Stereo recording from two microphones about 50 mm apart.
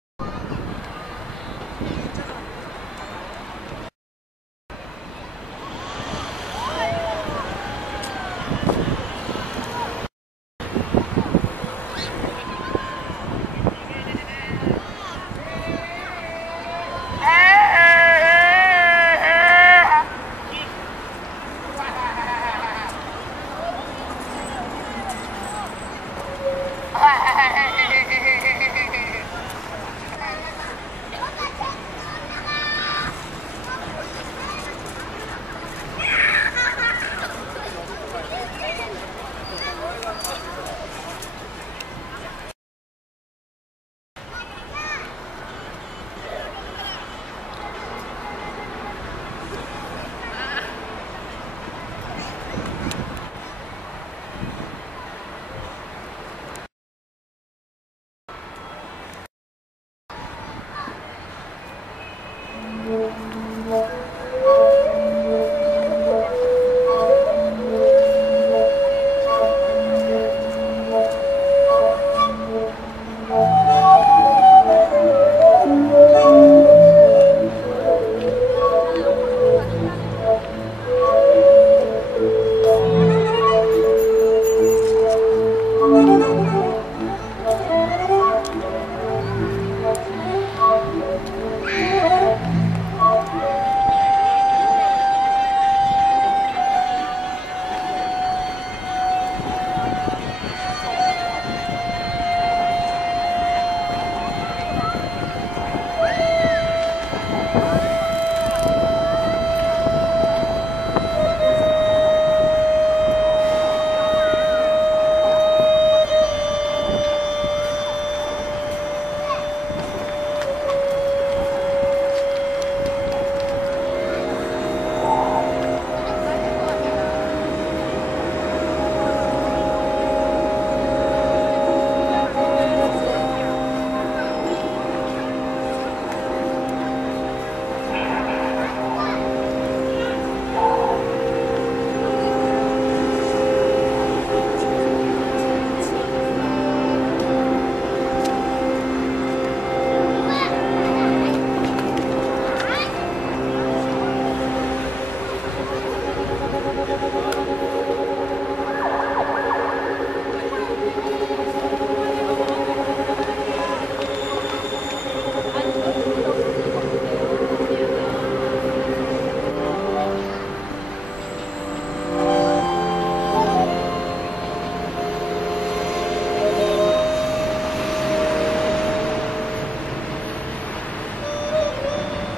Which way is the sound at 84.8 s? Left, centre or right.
Left.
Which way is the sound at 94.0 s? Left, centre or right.
Centre.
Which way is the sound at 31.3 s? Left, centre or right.
Left.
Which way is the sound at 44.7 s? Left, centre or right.
Left.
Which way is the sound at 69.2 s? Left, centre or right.
Left.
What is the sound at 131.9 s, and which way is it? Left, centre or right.
Music, centre.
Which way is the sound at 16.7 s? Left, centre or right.
Right.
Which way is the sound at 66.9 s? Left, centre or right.
Left.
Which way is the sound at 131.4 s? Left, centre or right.
Centre.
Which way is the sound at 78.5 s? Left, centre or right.
Left.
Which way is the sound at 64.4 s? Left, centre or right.
Left.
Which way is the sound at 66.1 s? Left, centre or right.
Left.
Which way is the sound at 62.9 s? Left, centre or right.
Left.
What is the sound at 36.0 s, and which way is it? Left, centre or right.
Crow, left.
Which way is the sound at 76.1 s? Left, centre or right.
Left.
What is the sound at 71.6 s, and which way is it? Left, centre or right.
Music, left.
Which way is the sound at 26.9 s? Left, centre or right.
Right.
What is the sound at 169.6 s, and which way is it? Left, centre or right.
Vehicle, left.